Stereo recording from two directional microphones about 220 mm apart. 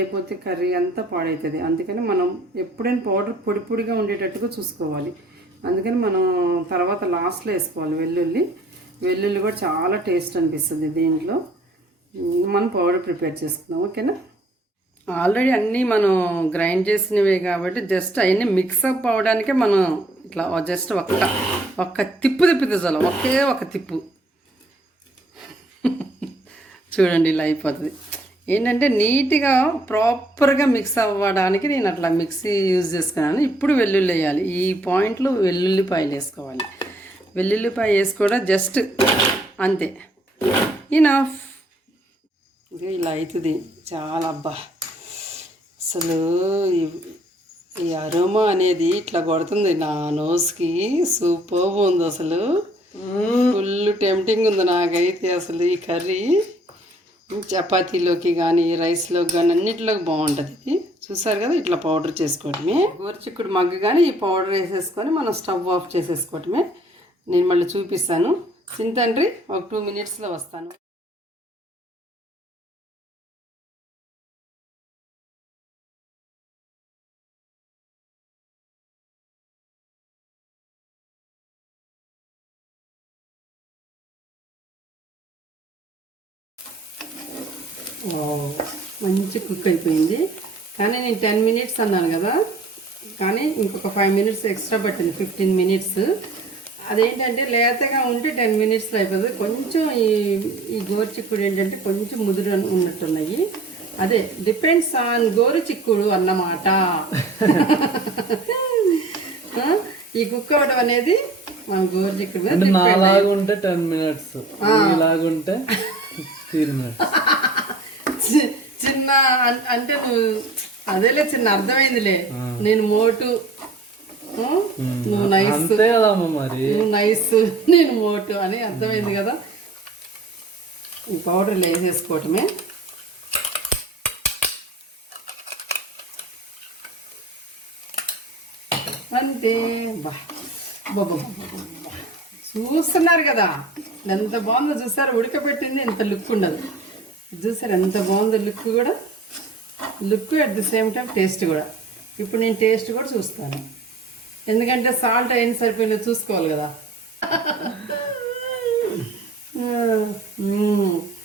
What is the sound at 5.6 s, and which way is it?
Speech, 45° right (ahead or behind).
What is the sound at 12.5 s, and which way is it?
Speech, 45° right (ahead or behind).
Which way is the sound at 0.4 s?
45° right (ahead or behind).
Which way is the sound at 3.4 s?
45° right (ahead or behind).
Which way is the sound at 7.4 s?
45° right (ahead or behind).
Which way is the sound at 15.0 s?
5° left (ahead or behind).